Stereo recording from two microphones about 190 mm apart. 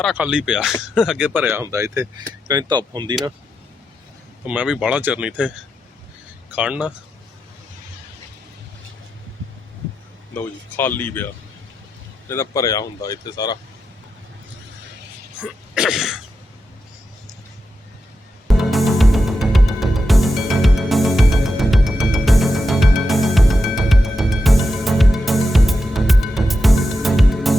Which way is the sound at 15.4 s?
5° right (ahead or behind).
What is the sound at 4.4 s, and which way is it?
Speech, 5° right (ahead or behind).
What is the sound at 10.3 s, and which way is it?
Speech, 10° left (ahead or behind).